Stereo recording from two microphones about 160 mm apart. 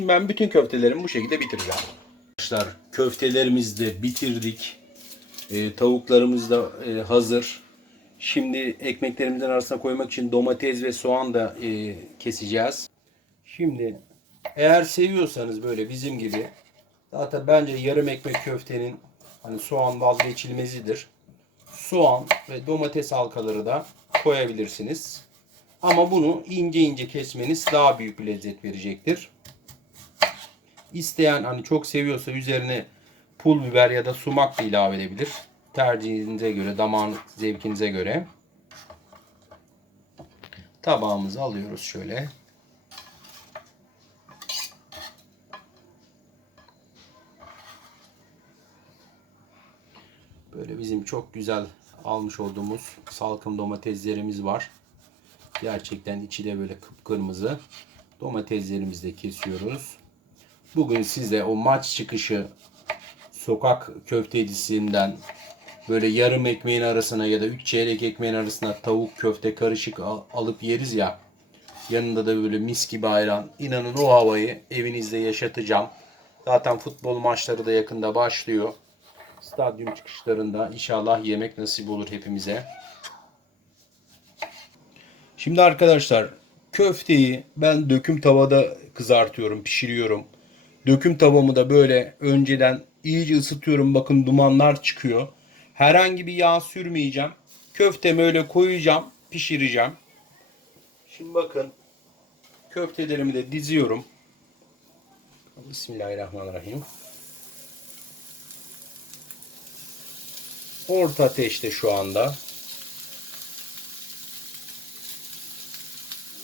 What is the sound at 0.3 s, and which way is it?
Speech, 30° left (ahead or behind).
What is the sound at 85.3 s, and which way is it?
Speech, 45° left (ahead or behind).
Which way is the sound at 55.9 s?
45° right (ahead or behind).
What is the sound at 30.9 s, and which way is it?
Speech, 40° right (ahead or behind).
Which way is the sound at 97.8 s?
50° left (ahead or behind).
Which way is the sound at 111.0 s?
65° left (ahead or behind).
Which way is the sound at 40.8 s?
15° right (ahead or behind).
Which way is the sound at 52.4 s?
55° right (ahead or behind).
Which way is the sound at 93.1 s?
60° left (ahead or behind).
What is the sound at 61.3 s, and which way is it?
Speech, 35° right (ahead or behind).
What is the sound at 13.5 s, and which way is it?
Speech, 50° right (ahead or behind).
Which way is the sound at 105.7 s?
70° left (ahead or behind).